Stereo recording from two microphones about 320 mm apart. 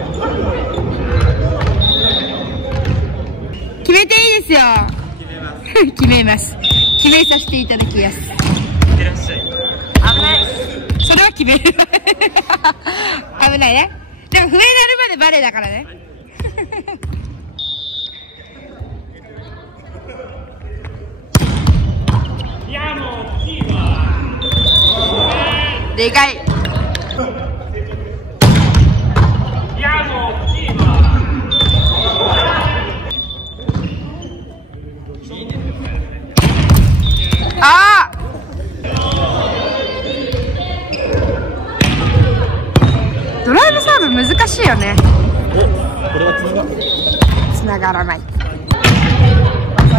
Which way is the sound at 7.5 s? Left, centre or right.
Left.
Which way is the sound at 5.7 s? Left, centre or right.
Left.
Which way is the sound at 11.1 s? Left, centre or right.
Left.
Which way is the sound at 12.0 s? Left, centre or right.
Left.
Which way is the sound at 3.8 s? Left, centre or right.
Left.